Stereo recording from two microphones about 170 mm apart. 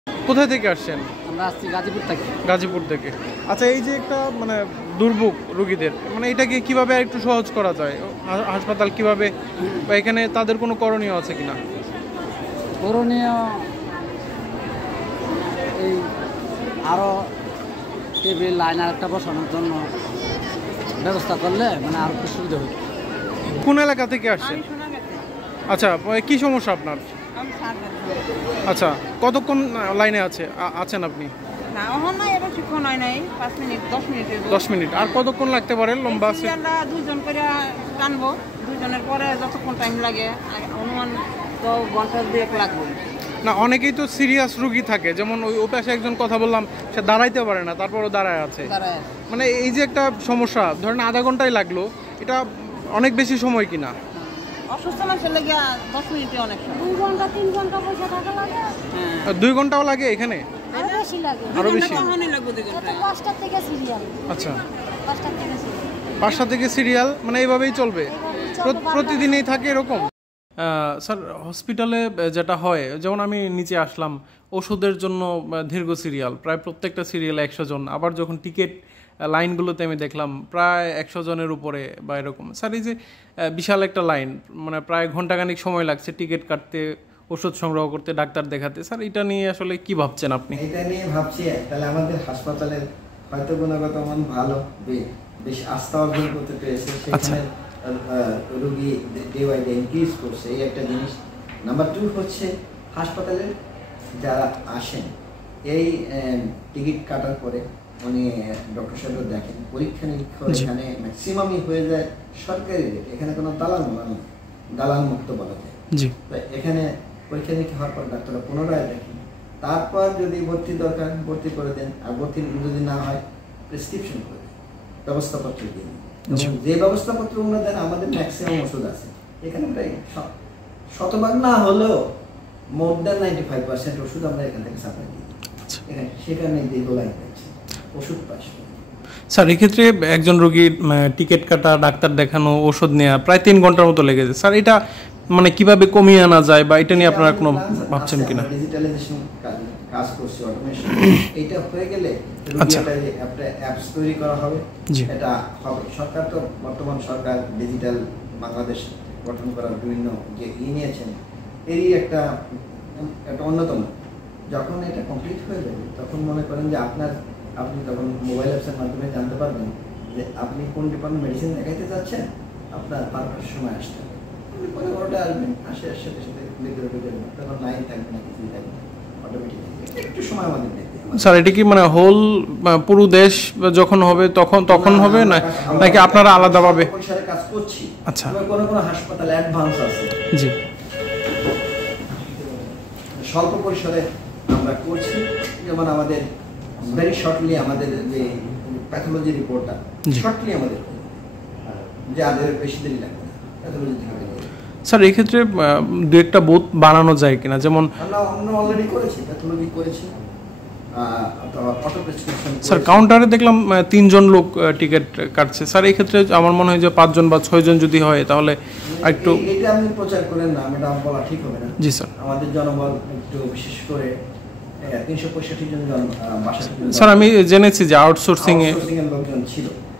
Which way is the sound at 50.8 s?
10° right (ahead or behind).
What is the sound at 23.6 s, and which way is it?
Speech, centre (ahead or behind).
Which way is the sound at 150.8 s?
Centre (ahead or behind).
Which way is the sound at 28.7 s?
Centre (ahead or behind).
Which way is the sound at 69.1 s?
Centre (ahead or behind).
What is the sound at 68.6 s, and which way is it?
Speech, 15° left (ahead or behind).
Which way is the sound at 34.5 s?
Centre (ahead or behind).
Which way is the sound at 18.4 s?
5° left (ahead or behind).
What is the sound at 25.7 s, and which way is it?
Speech, 5° left (ahead or behind).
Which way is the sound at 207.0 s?
5° right (ahead or behind).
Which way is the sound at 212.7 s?
Centre (ahead or behind).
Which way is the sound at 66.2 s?
Centre (ahead or behind).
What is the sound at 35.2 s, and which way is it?
Speech, 10° right (ahead or behind).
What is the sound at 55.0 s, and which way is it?
Speech, 15° left (ahead or behind).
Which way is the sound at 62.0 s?
80° left.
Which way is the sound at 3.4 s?
20° left (ahead or behind).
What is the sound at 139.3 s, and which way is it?
A man's voice, centre (ahead or behind).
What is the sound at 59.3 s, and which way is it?
Speech, centre (ahead or behind).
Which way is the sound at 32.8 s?
15° left (ahead or behind).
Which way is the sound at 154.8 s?
Centre (ahead or behind).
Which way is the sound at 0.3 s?
Centre (ahead or behind).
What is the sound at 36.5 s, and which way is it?
A man's voice, 15° left (ahead or behind).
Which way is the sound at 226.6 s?
Centre (ahead or behind).